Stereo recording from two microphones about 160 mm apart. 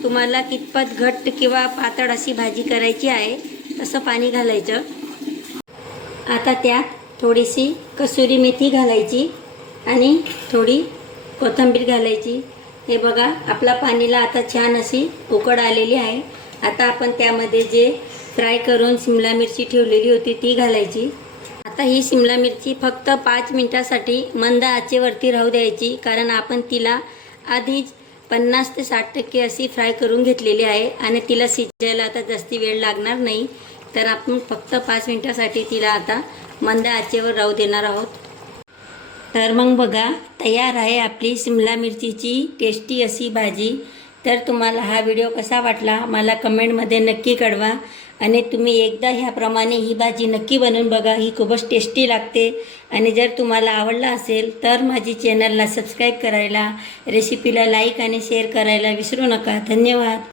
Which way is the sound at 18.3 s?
60° left (ahead or behind).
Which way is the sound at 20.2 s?
60° left (ahead or behind).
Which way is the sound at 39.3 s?
45° left (ahead or behind).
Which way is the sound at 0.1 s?
65° left (ahead or behind).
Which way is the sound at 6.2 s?
60° left (ahead or behind).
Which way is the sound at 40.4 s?
40° left (ahead or behind).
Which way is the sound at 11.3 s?
65° left (ahead or behind).